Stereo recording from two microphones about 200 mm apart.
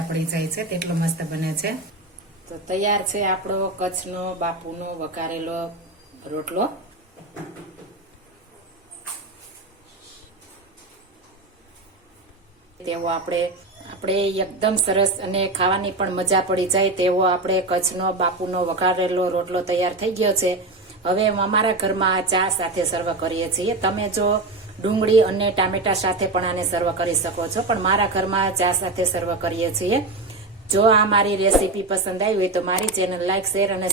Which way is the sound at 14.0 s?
30° right (ahead or behind).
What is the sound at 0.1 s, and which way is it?
A woman's voice, 55° right (ahead or behind).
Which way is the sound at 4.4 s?
35° right (ahead or behind).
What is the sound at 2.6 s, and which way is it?
Speech, 40° right (ahead or behind).